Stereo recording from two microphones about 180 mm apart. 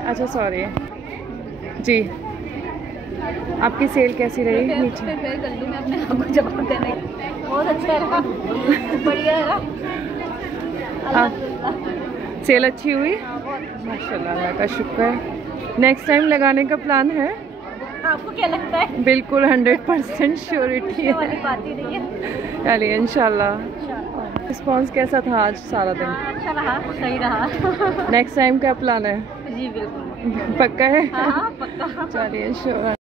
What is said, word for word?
अच्छा सॉरी जी, आपकी सेल कैसी रही? नीचे प्रिपेयर कर लूँ मैं अपने आप को जवाब देने। बहुत अच्छा रहा, बढ़िया रहा। सेल अच्छी हुई? माशाल्लाह, अल्लाह का शुक्र है। नेक्स्ट टाइम लगाने का प्लान है? आपको क्या लगता है? बिल्कुल हंड्रेड परसेंट श्योरिटी है वाली बात ही नहीं है। चलिए इंशाल्लाह। रिस्पॉन्स कैसा था आज सारा दिन? अच्छा रहा, सही रहा। नेक्स्ट टाइम क्या प्लान है? जी बिल्कुल। पक्का है? हाँ पक्का। चलिए इंशाल्लाह।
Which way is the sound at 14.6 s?
15° right (ahead or behind).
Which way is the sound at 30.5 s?
20° right (ahead or behind).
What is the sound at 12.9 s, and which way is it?
Speech, 10° right (ahead or behind).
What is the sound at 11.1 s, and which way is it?
Speech, 15° right (ahead or behind).